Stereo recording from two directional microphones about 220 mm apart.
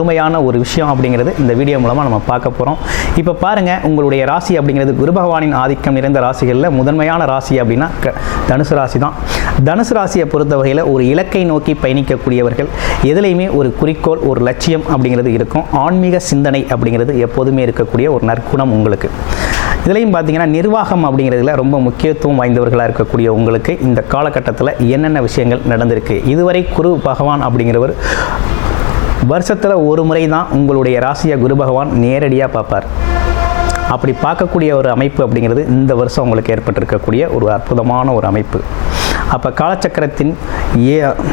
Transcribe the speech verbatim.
உண்மையான ஒரு விஷயம் அப்படிங்கிறது இந்த வீடியோ மூலமாக நம்ம பார்க்க போகிறோம். இப்போ பாருங்கள், உங்களுடைய ராசி அப்படிங்கிறது குரு பகவானின் ஆதிக்கம் நிறைந்த ராசிகளில் முதன்மையான ராசி அப்படின்னா தனுசு ராசி தான். தனுசு ராசியை பொறுத்த வகையில் ஒரு இலக்கை நோக்கி பயணிக்கக்கூடியவர்கள், எதுலையுமே ஒரு குறிக்கோள், ஒரு லட்சியம் அப்படிங்கிறது இருக்கும். ஆன்மீக சிந்தனை அப்படிங்கிறது எப்போதுமே இருக்கக்கூடிய ஒரு நற்குணம் உங்களுக்கு. இதுலையும் பார்த்தீங்கன்னா நிர்வாகம் அப்படிங்கிறதுல ரொம்ப முக்கியத்துவம் வாய்ந்தவர்களாக இருக்கக்கூடிய உங்களுக்கு இந்த காலகட்டத்தில் என்னென்ன விஷயங்கள் நடந்திருக்கு, இதுவரை குரு பகவான் அப்படிங்கிறவர் வருஷத்தில் ஒரு முறை தான் உங்களுடைய ராசியை குரு பகவான் நேரடியாக பார்ப்பார். அப்படி பார்க்கக்கூடிய ஒரு அமைப்பு அப்படிங்கிறது இந்த வருஷம் உங்களுக்கு ஏற்பட்டிருக்கக்கூடிய ஒரு அற்புதமான ஒரு அமைப்பு. அப்போ காலச்சக்கரத்தின் ஏ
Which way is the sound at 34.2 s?
20° left (ahead or behind).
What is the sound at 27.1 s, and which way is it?
A man's voice, 25° left (ahead or behind).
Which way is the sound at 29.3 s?
25° left (ahead or behind).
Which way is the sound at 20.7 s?
25° left (ahead or behind).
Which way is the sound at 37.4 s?
25° left (ahead or behind).